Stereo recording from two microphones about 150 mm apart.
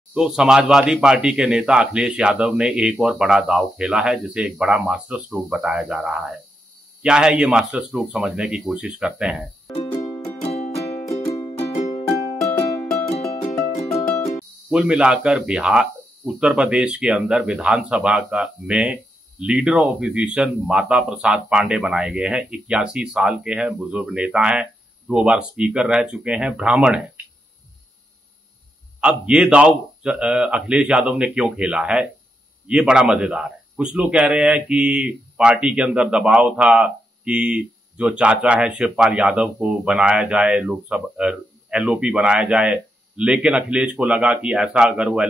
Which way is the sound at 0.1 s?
5° right (ahead or behind).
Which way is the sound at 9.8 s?
15° left (ahead or behind).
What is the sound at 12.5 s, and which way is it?
Music, 20° left (ahead or behind).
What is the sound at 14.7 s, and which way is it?
Speech, 5° right (ahead or behind).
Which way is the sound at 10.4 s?
45° left (ahead or behind).